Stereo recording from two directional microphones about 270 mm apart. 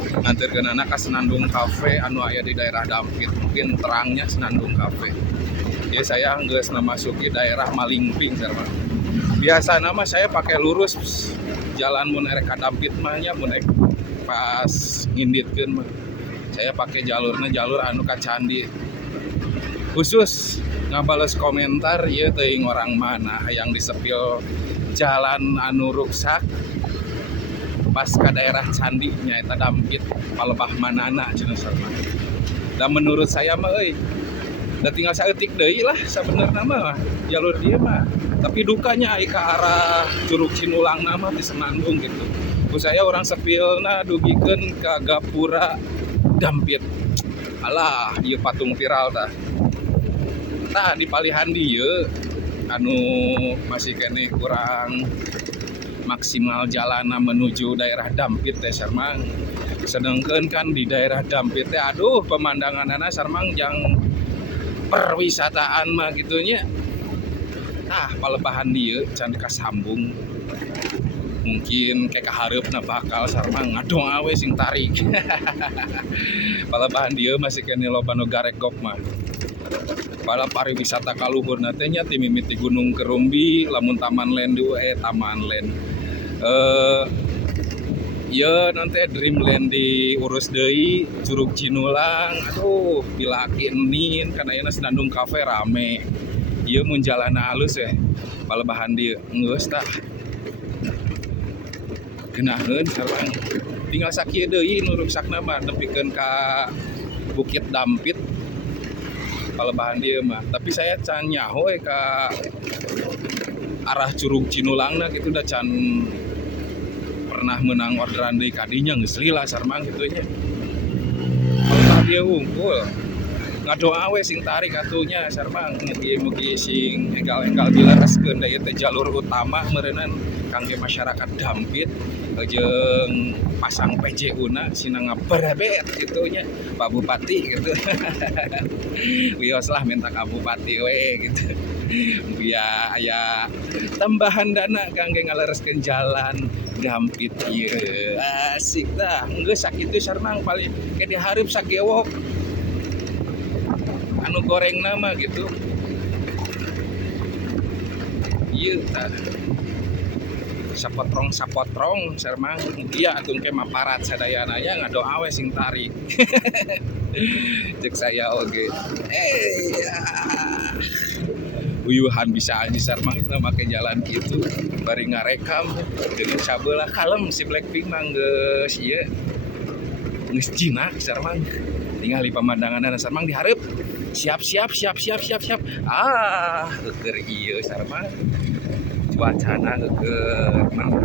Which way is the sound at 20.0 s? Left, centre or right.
Left.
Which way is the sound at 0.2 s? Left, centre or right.
Centre.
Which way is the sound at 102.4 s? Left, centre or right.
Left.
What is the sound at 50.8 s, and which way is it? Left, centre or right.
Speech, centre.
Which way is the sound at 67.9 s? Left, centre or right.
Left.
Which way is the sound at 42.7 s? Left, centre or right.
Left.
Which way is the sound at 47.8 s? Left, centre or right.
Left.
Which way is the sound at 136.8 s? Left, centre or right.
Left.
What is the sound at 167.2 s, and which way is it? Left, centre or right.
Speech, left.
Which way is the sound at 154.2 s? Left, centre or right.
Left.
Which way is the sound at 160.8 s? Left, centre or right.
Left.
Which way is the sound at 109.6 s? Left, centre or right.
Left.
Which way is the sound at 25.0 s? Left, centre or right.
Centre.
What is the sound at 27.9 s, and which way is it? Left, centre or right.
Speech, left.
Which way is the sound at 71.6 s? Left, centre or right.
Left.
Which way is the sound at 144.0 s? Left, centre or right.
Left.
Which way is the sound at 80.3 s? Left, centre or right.
Left.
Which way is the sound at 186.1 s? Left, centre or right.
Centre.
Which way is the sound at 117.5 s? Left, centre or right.
Left.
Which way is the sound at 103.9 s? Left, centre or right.
Left.